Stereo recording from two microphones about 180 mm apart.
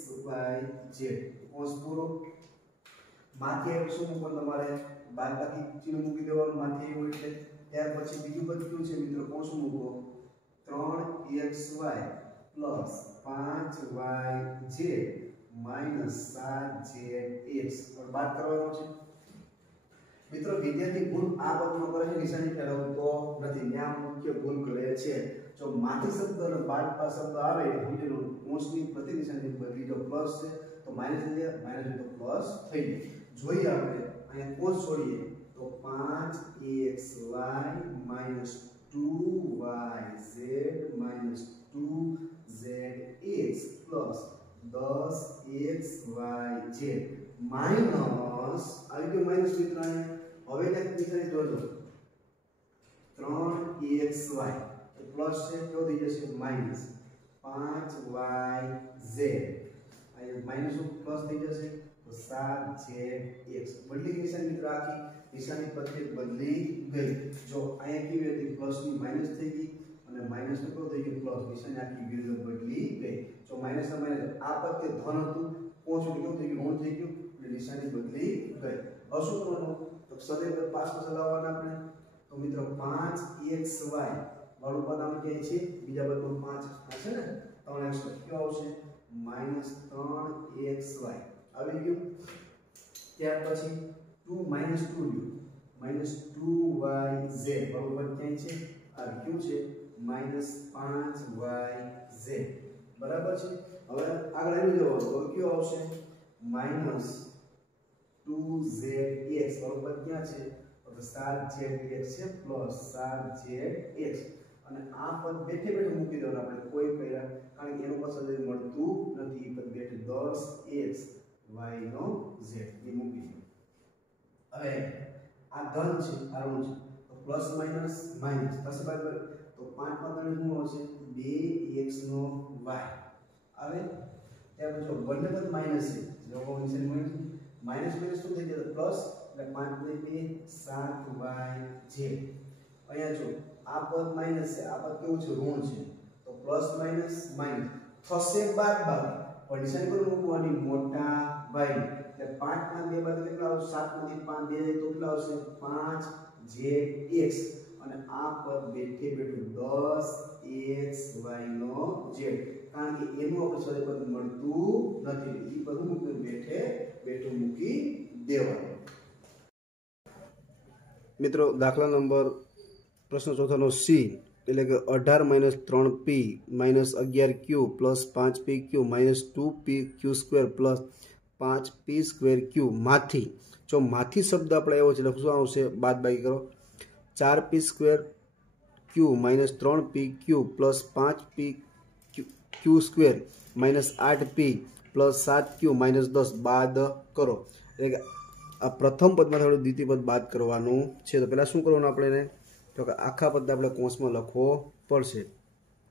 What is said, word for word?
by Z cos પૂરો માથે શું મૂકો તમારે બાદબાકી ચિહ્ન મૂકી દેવાનું માથે એવું એટલે ત્યાર પછી બીજું પદ કયું છે મિત્રો કોસ મૂકો ત્રણ એક્સ વાય પ્લસ પાંચ વાય ઝેડ માઈનસ સાત ઝેડ એક્સ પર બાદ કરવાનો છે મિત્રો વિદ્યાર્થી ભૂલ આ પદમાં કરે છે નિશાની ફેરવતો નથી ન્યા મુખ્ય ભૂલ કરે છે જો માથી શબ્દ અને બાદ પા શબ્દ આવે સમજો કોસની પ્રતિ નિશાની બદલી જો પ્લસ છે તો માઈનસ થઈ જાય માઈનસ તો પ્લસ થઈ જાય જોઈએ આપણે અહીંયા કોસ છોડીએ તો પાંચ x Y minus two Y Z minus to Z x plus દસ એક્સ વાય ઝેડ માઈનસ આવી ગયો માઈનસ મિત્રો અહીંયા હવે એક નિશાની જોજો ત્રણ એક્સ વાય તો પ્લસ છે તો થઈ જશે માઈનસ પાંચ વાય ઝેડ અહીંયા માઈનસ પ્લસ થઈ જશે તો સાત ઝેડ એક્સ બદલી નિશાની મિત્રો આખી નિશાની પ્રત્યે બદલી ગઈ જો અહીંયા કેવી હતી પ્લસ ની માઈનસ થઈ ગઈ અને માઈનસ નું તો થઈ ગયું પ્લસ નિશાની આખી વિરુદ્ધ બદલી ગઈ જો માઈનસ ના માઈનસ આ પદ ધન હતું કોસ ઉડી ગયું થઈ ગયું ઋણ થઈ ગયું એટલે નિશાની બદલી ગઈ હવે શું કરવાનું તો સદૈવ પાછળ ચલાવવાના આપણે તો મિત્રો પાંચ એક્સ વાય વાળું પદ આમ કે છે બીજા પદમાં પાંચ હશે ને ત્રણ એક્સ કયો આવશે માઈનસ ત્રણ એક્સ વાય આવી ગયું ત્યાર પછી ટુ માઈનસ ટુ રહ્યું માઈનસ ટુ વાય ઝેડ વાળું પદ ક્યાં છે આ ક્યુ છે માઈનસ પાંચ વાય ઝેડ બરાબર છે હવે આગળ આવી જવાનું તો કયો આવશે માઈનસ ટુ ઝેડ એક્સ વાળું પદ ક્યાં છે તો સાત ઝેડ એક્સ છે પ્લસ સાત ઝેડ એક્સ અને આ પદ બેઠે બેઠે મૂકી દેવાનું આપણે કોઈ કર્યા કારણ કે એનું પસંદ મળતું નથી પદ બેઠે દસ એક્સ વાય નો ઝેડ એ મૂકી દો હવે આ ધન છે આ ઋણ છે તો પ્લસ માઈનસ માઈનસ થશે બરાબર તો પાંચ માં ત્રણ શું હશે બે એક્સ નો વાય આવે ત્યાર પછી બંને પદ માઈનસ છે જો નિશાની માઈનસ માઈનસ માઈનસ શું થઈ જશે પ્લસ એટલે પાંચ ને બે સાત વાય ઝેડ અહીંયા જો આ પદ માઈનસ છે આ પદ કેવું છે ઋણ છે તો પ્લસ માઈનસ માઈનસ થશે બાદ બાકી પણ નિશાની પર મૂકવાની મોટા ભાઈ એટલે પાંચ માં બે બાદ કેટલા આવશે સાત માંથી પાંચ બે જાય તો કેટલા આવશે પાંચ ઝેડ એક્સ અને આ પદ બેઠે બેઠું દસ એક્સ વાય નો ઝેડ કારણ કે એનું આપણે સદૈવ પદ મળતું નથી એ પદ મૂકી બેઠે બેઠું મૂકી દેવાનું મિત્રો દાખલા નંબર પ્રશ્ન ચોથાનો સી એટલે કે અઢાર માઇનસ ત્રણ પી માઇનસ અગિયાર ક્યુ પ્લસ પાંચ પી ક્યુ માઇનસ ટુ પી ક્યુ સ્ક્વેર પ્લસ પાંચ પી સ્ક્વેર ક્યુ માંથી જો માંથી શબ્દ આપણે આવ્યો છે એટલે શું આવશે બાદ બાકી કરો ચાર પી સ્ક્વેર ક્યુ માઇનસ ત્રણ પી ક્યુ પ્લસ પાંચ પી ક્યુ સ્ક્વેર માઇનસ આઠ પી પ્લસ સાત ક્યુ માઇનસ દસ બાદ કરો એટલે કે આ પ્રથમ પદમાં થોડું દ્વિતીય પદ બાદ કરવાનું છે તો પહેલાં શું કરવાનું આપણે એને તો કે આખા પદને આપણે કૌંસમાં લખવો પડશે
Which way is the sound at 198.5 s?
45° left (ahead or behind).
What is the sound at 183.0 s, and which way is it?
Speech, 35° left (ahead or behind).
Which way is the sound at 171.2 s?
35° left (ahead or behind).